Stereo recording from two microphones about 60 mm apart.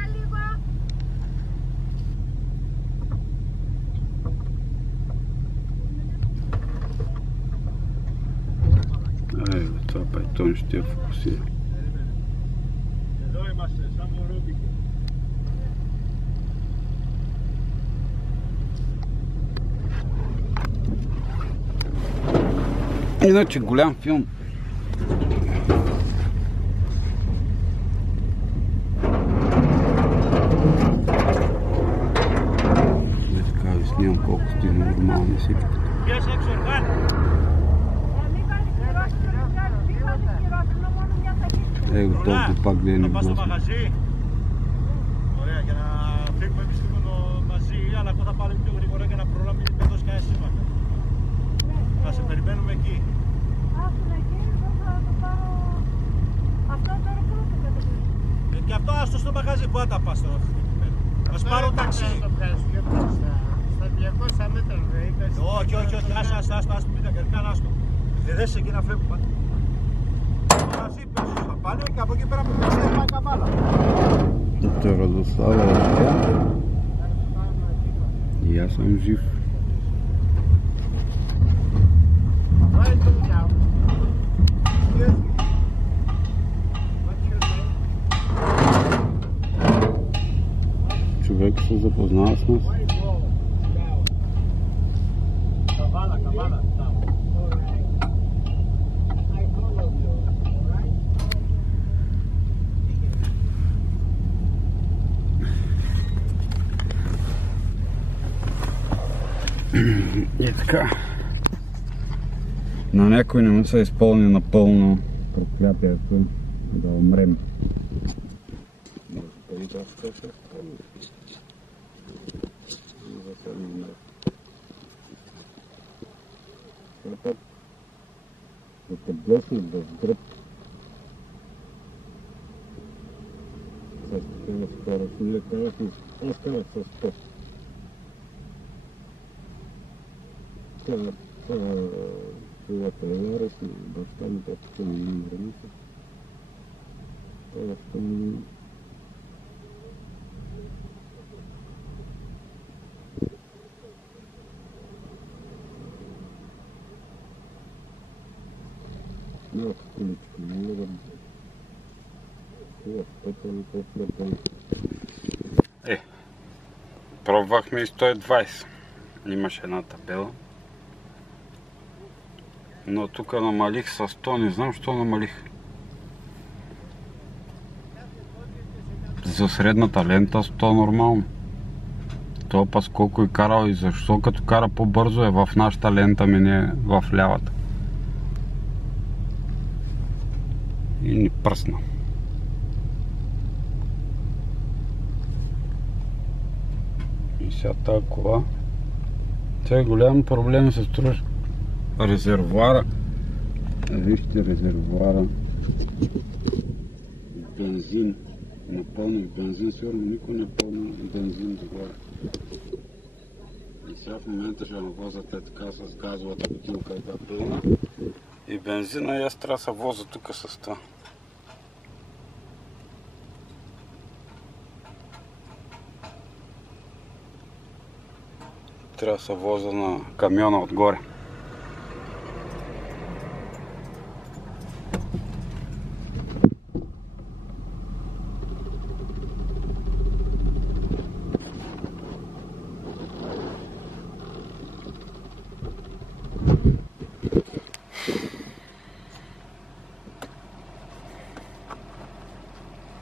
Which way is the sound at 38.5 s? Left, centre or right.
Left.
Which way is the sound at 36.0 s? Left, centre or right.
Centre.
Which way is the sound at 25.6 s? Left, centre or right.
Centre.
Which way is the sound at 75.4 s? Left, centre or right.
Right.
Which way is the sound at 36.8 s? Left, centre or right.
Right.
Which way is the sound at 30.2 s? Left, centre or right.
Centre.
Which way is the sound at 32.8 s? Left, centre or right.
Left.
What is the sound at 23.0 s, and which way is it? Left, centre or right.
Speech, centre.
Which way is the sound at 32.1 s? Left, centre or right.
Centre.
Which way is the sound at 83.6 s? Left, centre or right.
Right.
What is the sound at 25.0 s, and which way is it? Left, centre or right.
Vehicle, centre.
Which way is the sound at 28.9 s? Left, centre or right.
Centre.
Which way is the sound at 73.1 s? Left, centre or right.
Right.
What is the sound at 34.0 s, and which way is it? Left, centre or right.
Speech, left.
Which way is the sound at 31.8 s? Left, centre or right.
Centre.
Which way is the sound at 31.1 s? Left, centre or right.
Left.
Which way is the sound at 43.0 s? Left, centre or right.
Centre.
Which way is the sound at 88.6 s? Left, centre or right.
Right.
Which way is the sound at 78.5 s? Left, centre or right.
Right.